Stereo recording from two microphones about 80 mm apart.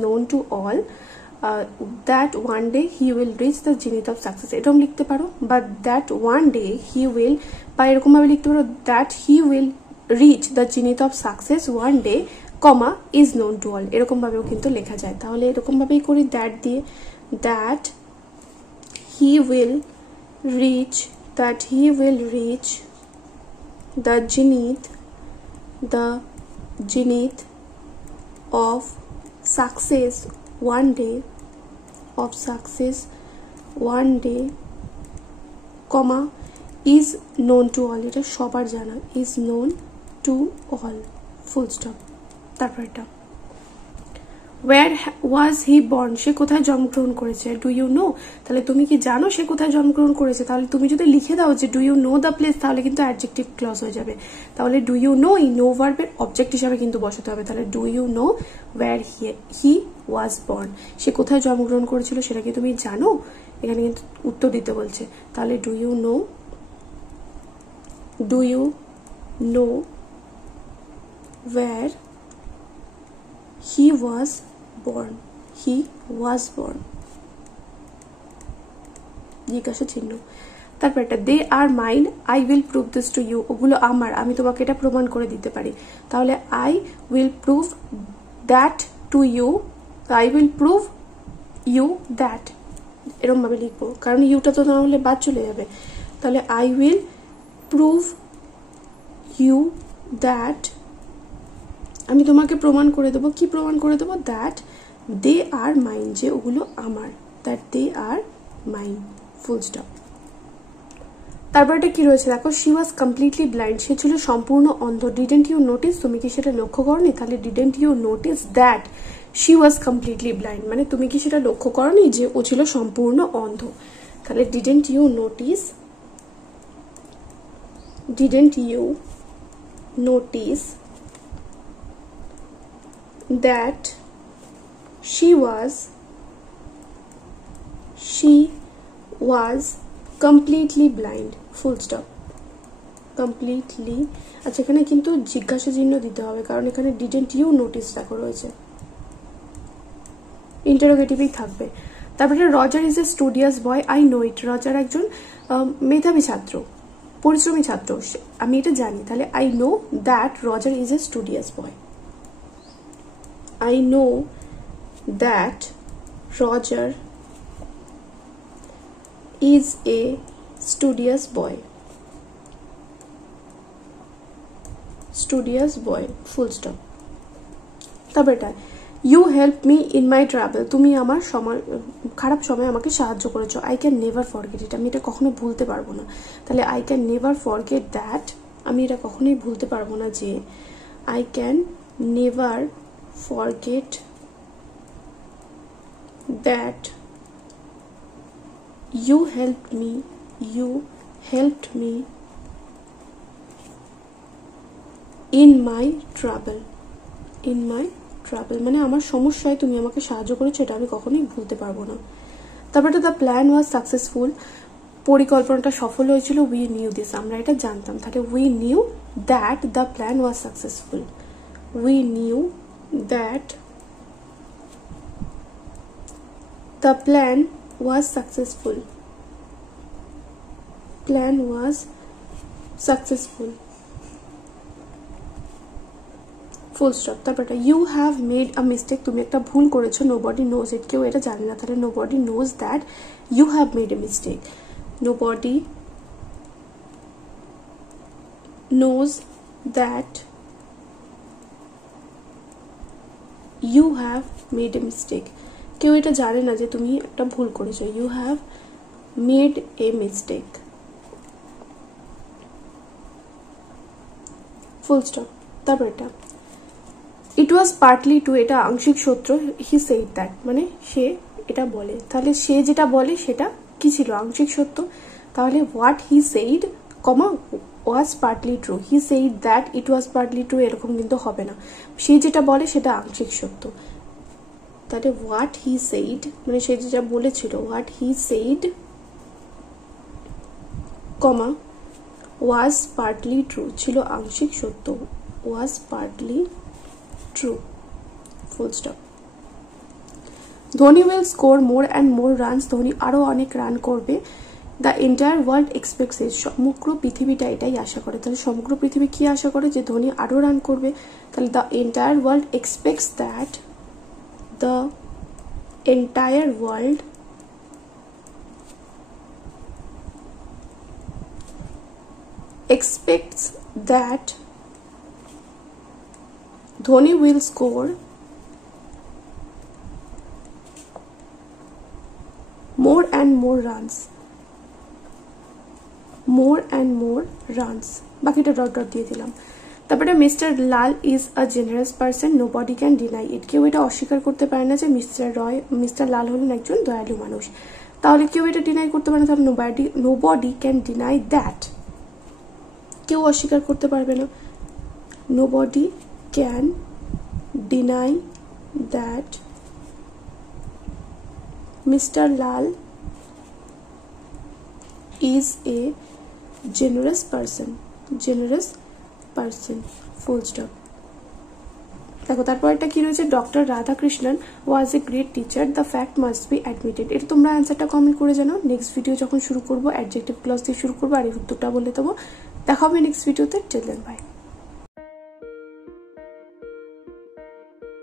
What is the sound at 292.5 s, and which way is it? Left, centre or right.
A woman's voice, left.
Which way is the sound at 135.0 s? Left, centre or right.
Left.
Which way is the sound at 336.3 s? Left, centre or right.
Left.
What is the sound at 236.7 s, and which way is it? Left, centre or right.
A woman's voice, left.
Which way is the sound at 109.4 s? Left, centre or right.
Left.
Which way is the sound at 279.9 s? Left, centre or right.
Left.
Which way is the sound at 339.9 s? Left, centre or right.
Left.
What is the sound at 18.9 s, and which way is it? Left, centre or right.
A woman's voice, left.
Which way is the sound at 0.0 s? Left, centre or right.
Left.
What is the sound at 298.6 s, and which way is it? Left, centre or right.
Speech, left.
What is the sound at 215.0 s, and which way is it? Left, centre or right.
A woman's voice, left.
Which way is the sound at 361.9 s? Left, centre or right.
Left.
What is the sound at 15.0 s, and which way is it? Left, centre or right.
A woman's voice, left.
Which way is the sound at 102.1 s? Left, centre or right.
Left.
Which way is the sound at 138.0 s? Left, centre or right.
Left.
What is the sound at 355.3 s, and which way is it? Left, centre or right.
A woman's voice, left.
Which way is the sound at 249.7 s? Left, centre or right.
Left.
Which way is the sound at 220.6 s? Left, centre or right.
Left.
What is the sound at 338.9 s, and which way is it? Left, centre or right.
Speech, left.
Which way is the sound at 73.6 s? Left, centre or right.
Left.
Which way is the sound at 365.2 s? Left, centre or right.
Left.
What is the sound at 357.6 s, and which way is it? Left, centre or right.
A woman's voice, left.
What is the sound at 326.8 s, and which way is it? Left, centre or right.
A woman's voice, left.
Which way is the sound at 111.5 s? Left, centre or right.
Left.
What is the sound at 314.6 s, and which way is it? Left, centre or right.
A woman's voice, left.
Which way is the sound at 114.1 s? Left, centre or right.
Left.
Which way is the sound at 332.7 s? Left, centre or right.
Left.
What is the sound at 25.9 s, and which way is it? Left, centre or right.
A woman's voice, left.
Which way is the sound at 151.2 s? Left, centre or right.
Left.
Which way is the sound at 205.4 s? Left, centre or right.
Left.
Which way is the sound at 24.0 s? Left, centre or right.
Left.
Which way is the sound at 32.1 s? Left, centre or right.
Left.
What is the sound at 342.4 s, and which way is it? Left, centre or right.
A woman's voice, left.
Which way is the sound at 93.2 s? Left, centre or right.
Left.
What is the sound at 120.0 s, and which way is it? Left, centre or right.
A woman's voice, centre.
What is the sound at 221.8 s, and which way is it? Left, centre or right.
A woman's voice, left.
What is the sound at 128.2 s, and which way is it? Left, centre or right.
A woman's voice, left.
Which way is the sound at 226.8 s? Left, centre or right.
Left.